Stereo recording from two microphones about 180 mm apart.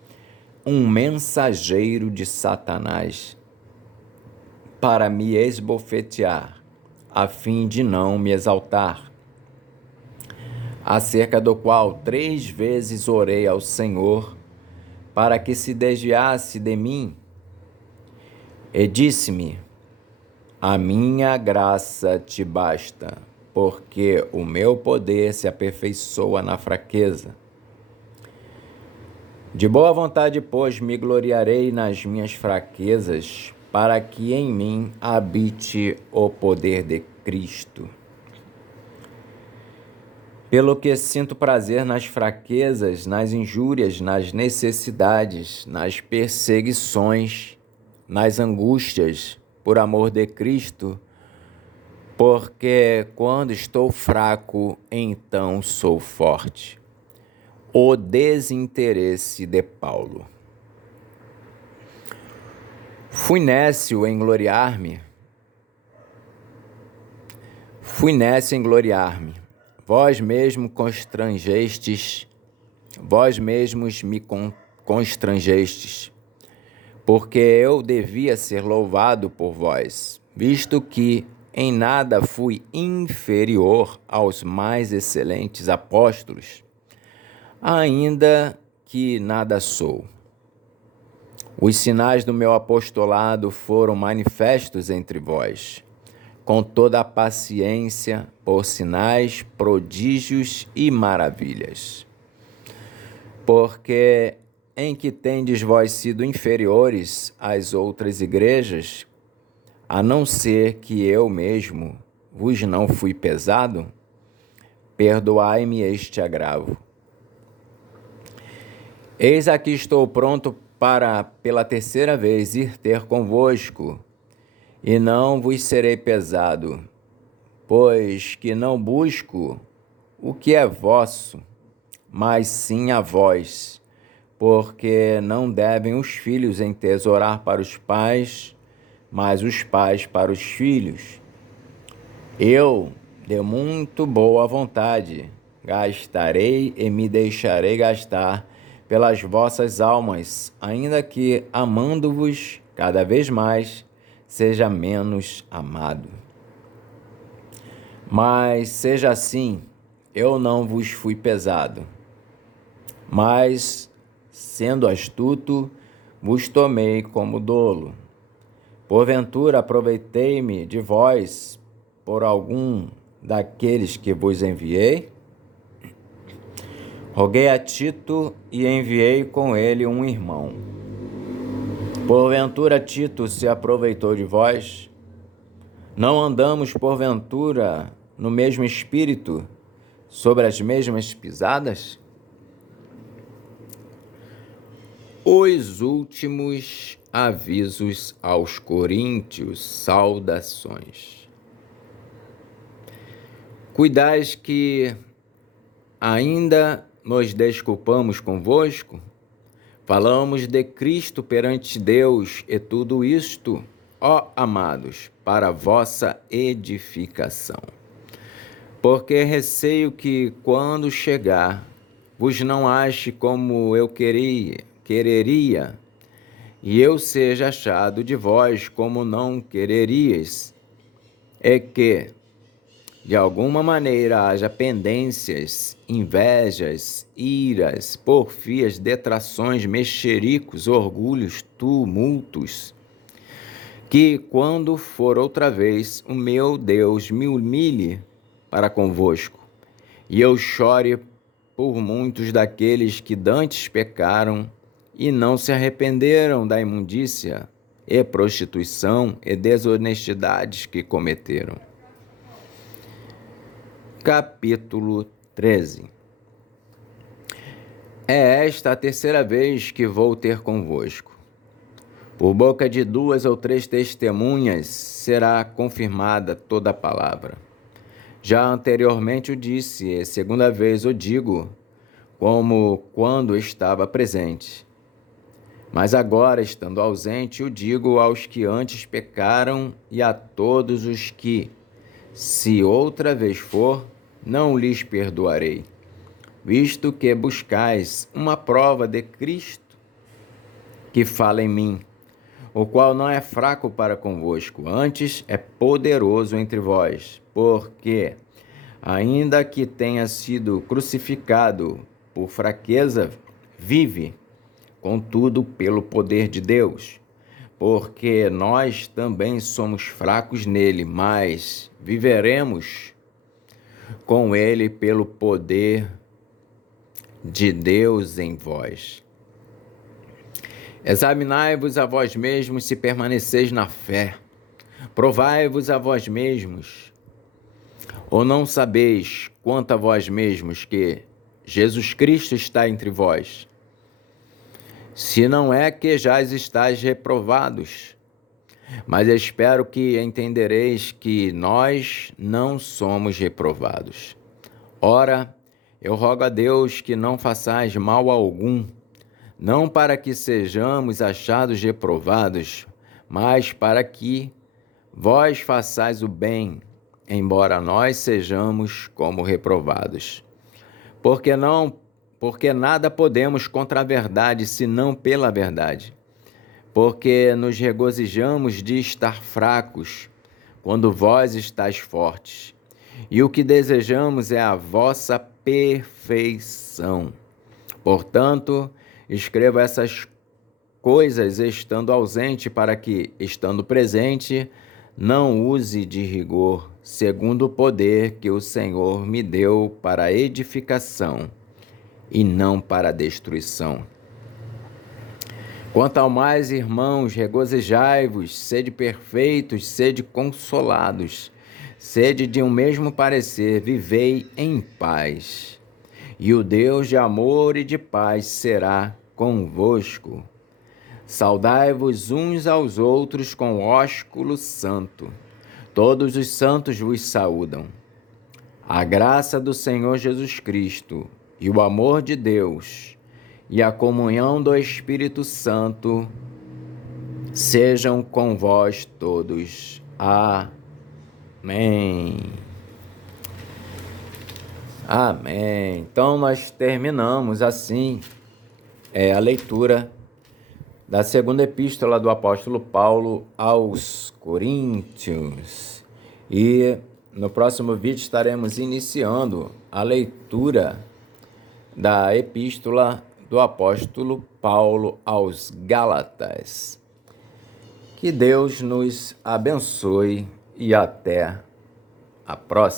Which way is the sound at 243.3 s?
55° left (ahead or behind).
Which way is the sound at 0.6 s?
45° right (ahead or behind).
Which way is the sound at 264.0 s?
55° left (ahead or behind).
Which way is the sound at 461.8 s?
30° right (ahead or behind).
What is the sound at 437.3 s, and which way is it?
Speech, 50° left (ahead or behind).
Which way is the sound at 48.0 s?
45° right (ahead or behind).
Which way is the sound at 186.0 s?
40° right (ahead or behind).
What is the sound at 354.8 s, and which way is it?
Speech, 60° left (ahead or behind).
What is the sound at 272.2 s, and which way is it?
Speech, 60° left (ahead or behind).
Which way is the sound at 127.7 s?
45° right (ahead or behind).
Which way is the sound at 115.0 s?
45° right (ahead or behind).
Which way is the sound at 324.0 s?
60° left (ahead or behind).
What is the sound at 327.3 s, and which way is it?
Speech, 60° left (ahead or behind).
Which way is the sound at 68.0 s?
45° right (ahead or behind).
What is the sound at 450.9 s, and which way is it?
Speech, 35° right (ahead or behind).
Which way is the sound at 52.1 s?
50° right (ahead or behind).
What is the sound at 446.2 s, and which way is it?
Speech, 15° right (ahead or behind).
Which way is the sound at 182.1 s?
35° right (ahead or behind).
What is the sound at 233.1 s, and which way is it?
Speech, 60° left (ahead or behind).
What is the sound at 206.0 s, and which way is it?
Speech, 55° left (ahead or behind).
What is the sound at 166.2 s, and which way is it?
Speech, 45° right (ahead or behind).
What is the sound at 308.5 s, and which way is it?
Speech, 50° left (ahead or behind).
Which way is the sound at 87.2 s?
45° right (ahead or behind).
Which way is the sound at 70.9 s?
50° right (ahead or behind).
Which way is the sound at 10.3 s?
35° right (ahead or behind).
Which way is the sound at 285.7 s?
50° left (ahead or behind).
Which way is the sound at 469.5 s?
5° right (ahead or behind).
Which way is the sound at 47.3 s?
50° right (ahead or behind).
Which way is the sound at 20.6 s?
35° right (ahead or behind).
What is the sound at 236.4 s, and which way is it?
Speech, 60° left (ahead or behind).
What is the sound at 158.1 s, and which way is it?
A man's voice, 35° right (ahead or behind).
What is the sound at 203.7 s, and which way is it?
Speech, 55° left (ahead or behind).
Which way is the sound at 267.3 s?
55° left (ahead or behind).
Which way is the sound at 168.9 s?
40° right (ahead or behind).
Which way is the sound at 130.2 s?
40° right (ahead or behind).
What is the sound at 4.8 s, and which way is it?
Speech, 30° right (ahead or behind).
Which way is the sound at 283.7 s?
55° left (ahead or behind).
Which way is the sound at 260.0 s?
55° left (ahead or behind).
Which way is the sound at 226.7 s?
60° left (ahead or behind).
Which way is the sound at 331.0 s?
55° left (ahead or behind).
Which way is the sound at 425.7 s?
60° left (ahead or behind).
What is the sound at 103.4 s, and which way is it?
Speech, 50° right (ahead or behind).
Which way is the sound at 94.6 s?
50° right (ahead or behind).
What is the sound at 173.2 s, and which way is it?
Speech, 35° right (ahead or behind).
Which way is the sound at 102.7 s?
50° right (ahead or behind).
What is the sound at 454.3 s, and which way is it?
A man's voice, 25° right (ahead or behind).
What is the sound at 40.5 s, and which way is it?
Speech, 40° right (ahead or behind).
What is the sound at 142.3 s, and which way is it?
A man's voice, 40° right (ahead or behind).